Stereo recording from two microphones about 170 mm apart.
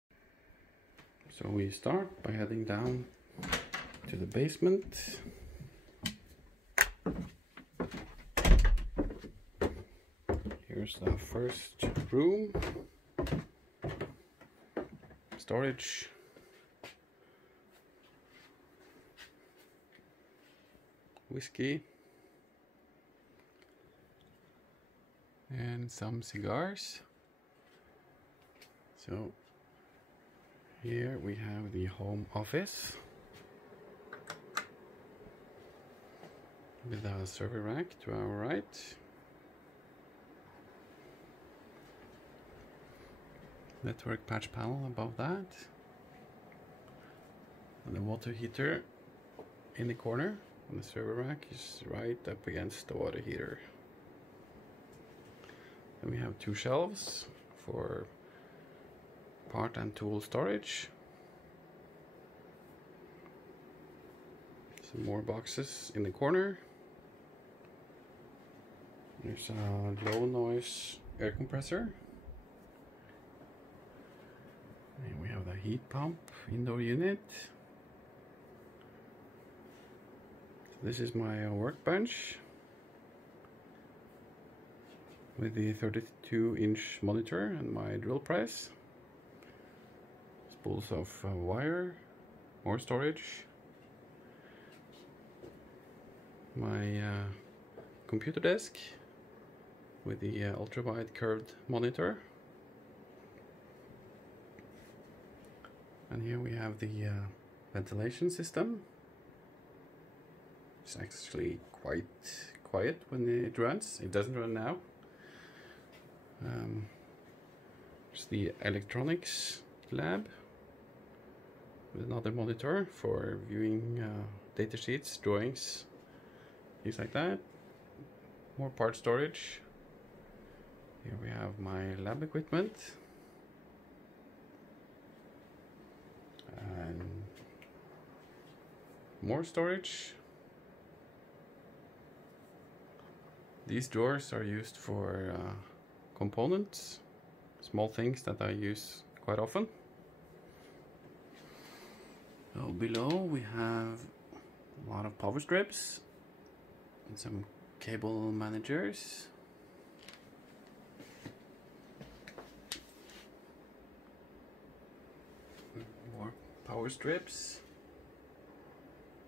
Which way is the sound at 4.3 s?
10° right (ahead or behind).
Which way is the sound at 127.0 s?
5° right (ahead or behind).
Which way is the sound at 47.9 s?
5° right (ahead or behind).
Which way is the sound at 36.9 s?
Centre (ahead or behind).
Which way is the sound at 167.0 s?
25° left (ahead or behind).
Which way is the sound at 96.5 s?
10° right (ahead or behind).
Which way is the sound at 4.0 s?
15° right (ahead or behind).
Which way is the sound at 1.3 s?
10° right (ahead or behind).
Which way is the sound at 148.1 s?
5° right (ahead or behind).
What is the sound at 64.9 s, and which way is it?
Speech, 5° right (ahead or behind).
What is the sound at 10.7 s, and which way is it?
Speech, 10° right (ahead or behind).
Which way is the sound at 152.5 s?
5° right (ahead or behind).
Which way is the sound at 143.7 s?
Centre (ahead or behind).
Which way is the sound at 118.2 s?
5° right (ahead or behind).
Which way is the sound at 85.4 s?
10° right (ahead or behind).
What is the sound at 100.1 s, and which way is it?
Speech, centre (ahead or behind).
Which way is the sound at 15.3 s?
5° right (ahead or behind).